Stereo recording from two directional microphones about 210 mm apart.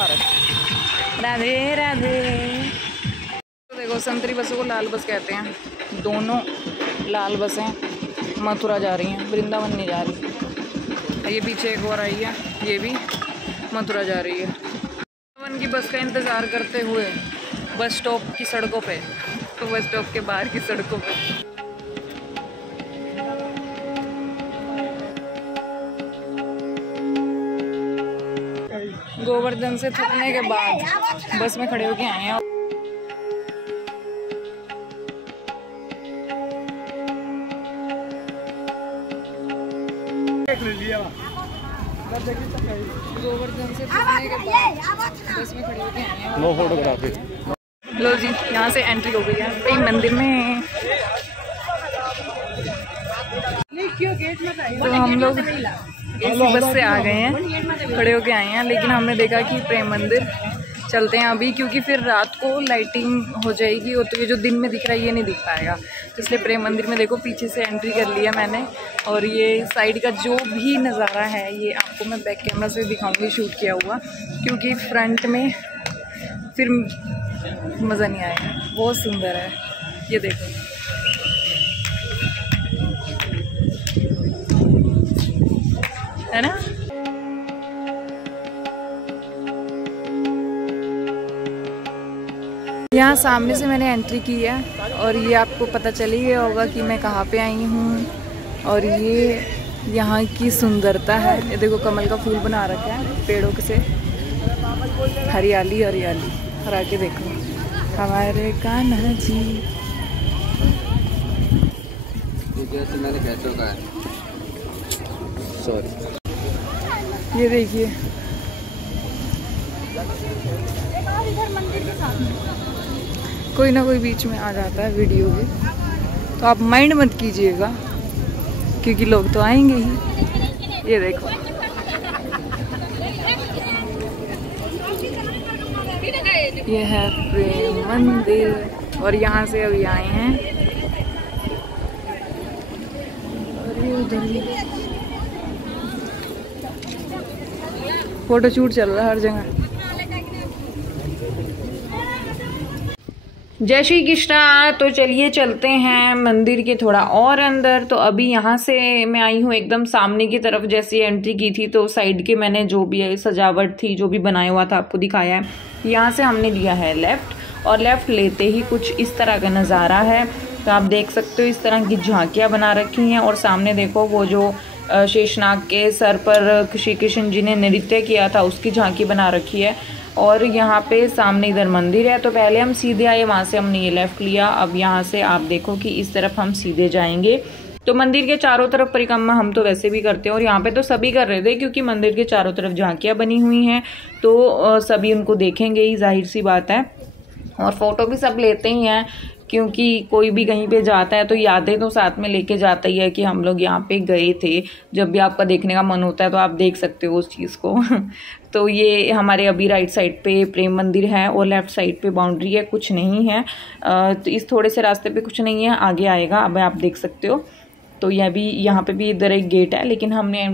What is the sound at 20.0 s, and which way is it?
Speech, 5° right (ahead or behind).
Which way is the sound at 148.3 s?
Centre (ahead or behind).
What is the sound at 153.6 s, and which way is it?
Speech, 5° left (ahead or behind).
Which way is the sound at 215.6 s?
5° left (ahead or behind).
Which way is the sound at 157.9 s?
10° left (ahead or behind).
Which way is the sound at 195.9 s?
10° left (ahead or behind).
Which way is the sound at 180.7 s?
5° left (ahead or behind).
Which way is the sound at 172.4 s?
5° left (ahead or behind).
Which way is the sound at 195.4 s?
25° right (ahead or behind).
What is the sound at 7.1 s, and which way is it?
Speech, 5° right (ahead or behind).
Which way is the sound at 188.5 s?
Centre (ahead or behind).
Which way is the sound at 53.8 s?
50° right (ahead or behind).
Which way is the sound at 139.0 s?
5° right (ahead or behind).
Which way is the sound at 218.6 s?
10° left (ahead or behind).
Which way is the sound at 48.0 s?
5° right (ahead or behind).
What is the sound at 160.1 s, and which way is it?
A woman's voice, 30° right (ahead or behind).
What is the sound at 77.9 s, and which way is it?
Speech, 10° right (ahead or behind).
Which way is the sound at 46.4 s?
40° left (ahead or behind).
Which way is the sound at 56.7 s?
5° right (ahead or behind).